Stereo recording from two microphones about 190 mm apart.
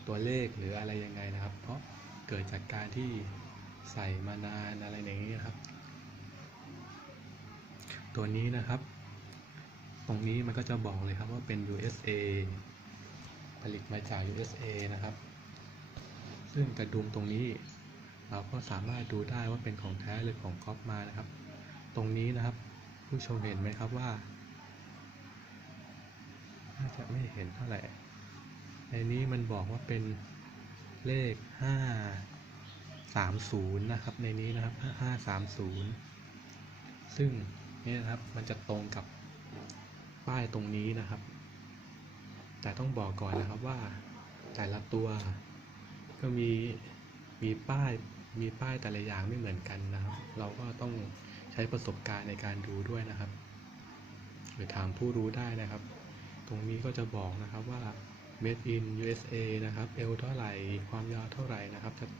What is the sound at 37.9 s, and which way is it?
Speech, 20° right (ahead or behind).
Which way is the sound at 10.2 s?
15° right (ahead or behind).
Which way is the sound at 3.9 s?
20° right (ahead or behind).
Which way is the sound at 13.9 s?
20° right (ahead or behind).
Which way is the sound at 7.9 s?
15° right (ahead or behind).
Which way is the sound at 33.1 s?
15° right (ahead or behind).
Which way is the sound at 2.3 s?
15° right (ahead or behind).